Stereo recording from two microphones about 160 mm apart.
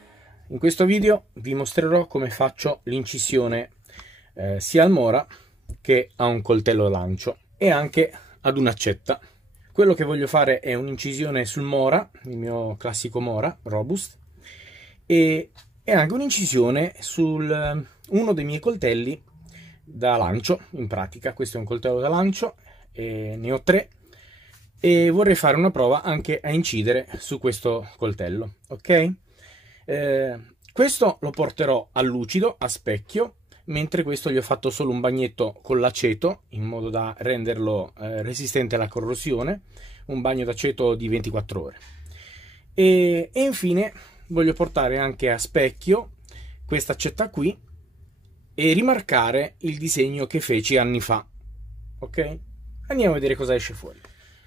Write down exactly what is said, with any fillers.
In questo video vi mostrerò come faccio l'incisione eh, sia al mora che a un coltello lancio e anche ad un'accetta. Quello che voglio fare è un'incisione sul mora, il mio classico mora robust, e, e anche un'incisione su uno dei miei coltelli da lancio. In pratica questo è un coltello da lancio, e ne ho tre e vorrei fare una prova anche a incidere su questo coltello, ok? Eh, questo lo porterò a lucido, a specchio, mentre questo gli ho fatto solo un bagnetto con l'aceto in modo da renderlo eh, resistente alla corrosione, un bagno d'aceto di ventiquattro ore. E, e infine voglio portare anche a specchio questa accetta qui e rimarcare il disegno che feci anni fa, ok? Andiamo a vedere cosa esce fuori.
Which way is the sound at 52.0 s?
40° right (ahead or behind).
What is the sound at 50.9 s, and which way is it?
Speech, 60° right (ahead or behind).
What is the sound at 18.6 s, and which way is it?
Speech, 40° right (ahead or behind).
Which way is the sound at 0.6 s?
40° right (ahead or behind).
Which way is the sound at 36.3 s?
35° right (ahead or behind).